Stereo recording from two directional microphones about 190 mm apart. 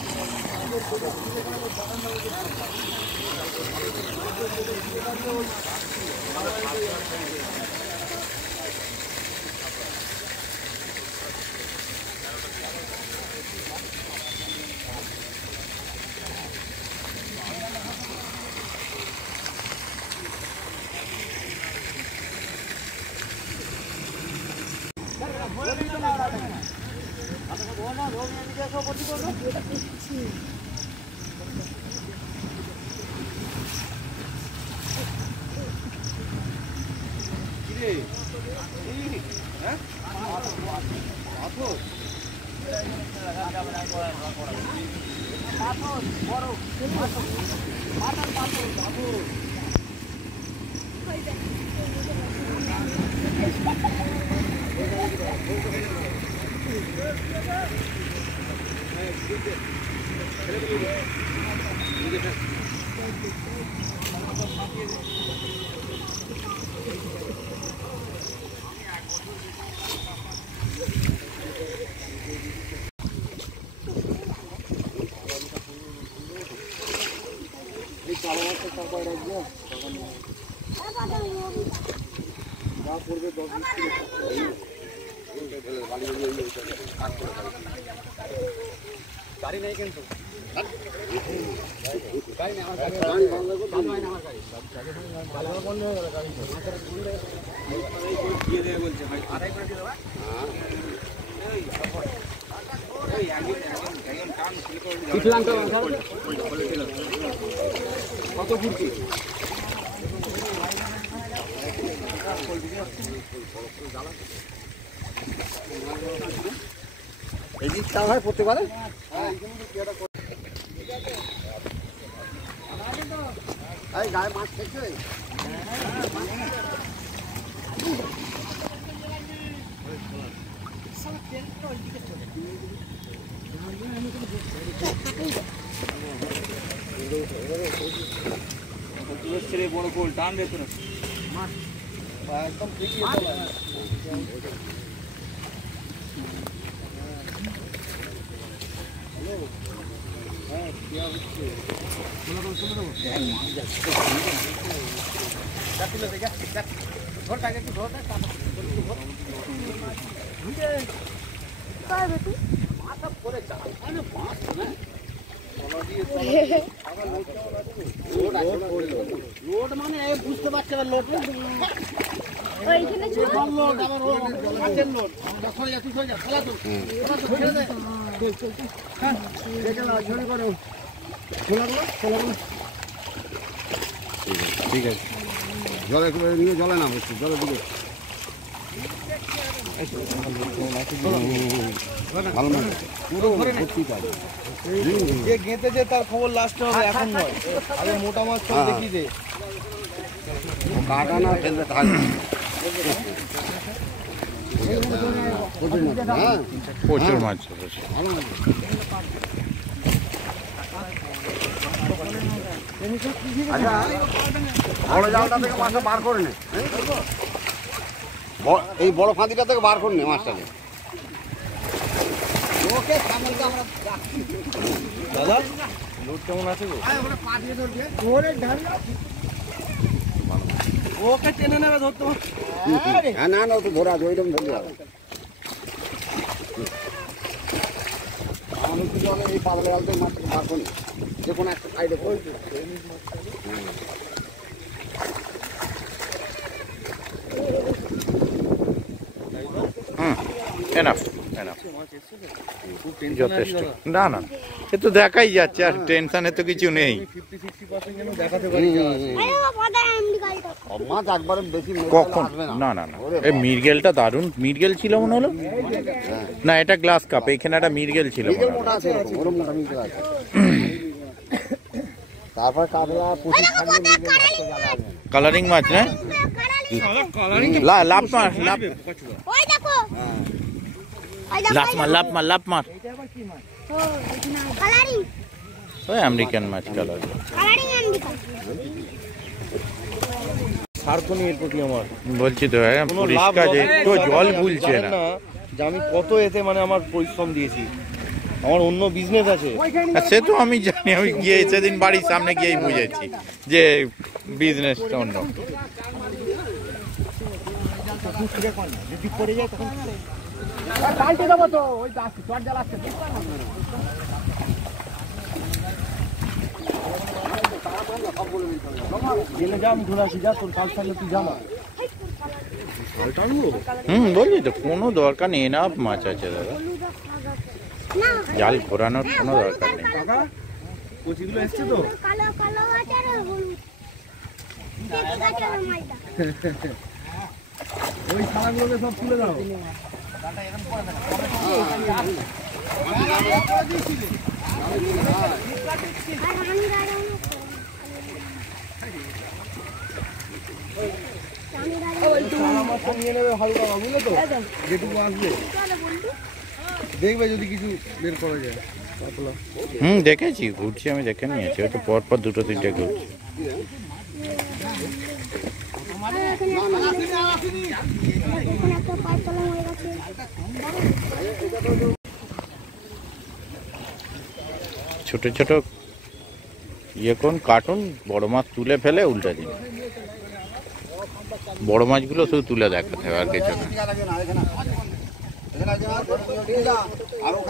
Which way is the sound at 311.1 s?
25° right (ahead or behind).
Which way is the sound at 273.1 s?
25° left (ahead or behind).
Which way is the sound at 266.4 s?
5° left (ahead or behind).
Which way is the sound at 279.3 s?
25° left (ahead or behind).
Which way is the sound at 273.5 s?
20° left (ahead or behind).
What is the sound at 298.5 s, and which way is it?
Speech, 45° left (ahead or behind).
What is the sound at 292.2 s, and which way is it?
Speech, 5° left (ahead or behind).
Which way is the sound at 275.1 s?
5° left (ahead or behind).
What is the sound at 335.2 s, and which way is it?
Speech, 45° right (ahead or behind).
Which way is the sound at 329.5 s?
50° right (ahead or behind).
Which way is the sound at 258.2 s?
55° left (ahead or behind).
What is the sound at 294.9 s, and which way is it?
Speech, 45° left (ahead or behind).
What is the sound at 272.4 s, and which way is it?
Speech, 45° left (ahead or behind).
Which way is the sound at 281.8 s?
10° right (ahead or behind).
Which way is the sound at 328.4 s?
10° left (ahead or behind).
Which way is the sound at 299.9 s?
Centre (ahead or behind).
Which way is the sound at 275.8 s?
55° left (ahead or behind).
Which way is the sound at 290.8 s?
50° left (ahead or behind).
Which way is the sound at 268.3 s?
50° left (ahead or behind).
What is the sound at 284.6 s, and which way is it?
A child's voice, 20° left (ahead or behind).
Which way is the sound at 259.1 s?
35° left (ahead or behind).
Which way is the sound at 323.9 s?
Centre (ahead or behind).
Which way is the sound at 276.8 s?
70° left (ahead or behind).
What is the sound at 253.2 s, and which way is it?
A man's voice, 5° right (ahead or behind).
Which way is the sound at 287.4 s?
40° left (ahead or behind).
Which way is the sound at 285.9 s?
5° left (ahead or behind).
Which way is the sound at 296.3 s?
30° left (ahead or behind).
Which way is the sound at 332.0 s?
50° right (ahead or behind).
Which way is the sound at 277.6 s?
15° left (ahead or behind).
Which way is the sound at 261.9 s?
15° left (ahead or behind).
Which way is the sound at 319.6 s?
35° left (ahead or behind).